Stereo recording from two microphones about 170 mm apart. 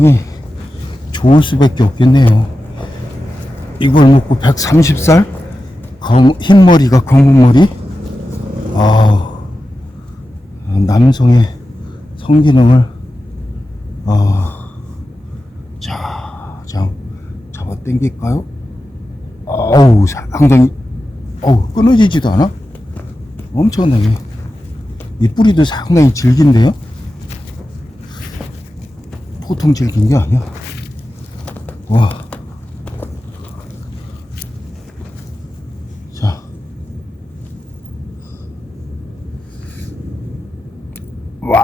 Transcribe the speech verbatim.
좋을 수밖에 없겠네요. 이걸 먹고 백삼십 살 검, 흰머리가 검은머리. 아, 남성의 성기능을 아, 자, 자 잡아 당길까요? 어우, 상당히 어우, 끊어지지도 않아? 엄청나게. 이 뿌리도 상당히 질긴데요? 보통 질긴 게 아니야. 와. 자. 와.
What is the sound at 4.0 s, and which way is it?
Speech, 30° left (ahead or behind).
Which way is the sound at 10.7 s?
20° left (ahead or behind).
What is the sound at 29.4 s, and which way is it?
Speech, 25° left (ahead or behind).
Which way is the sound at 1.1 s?
30° left (ahead or behind).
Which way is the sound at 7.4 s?
25° left (ahead or behind).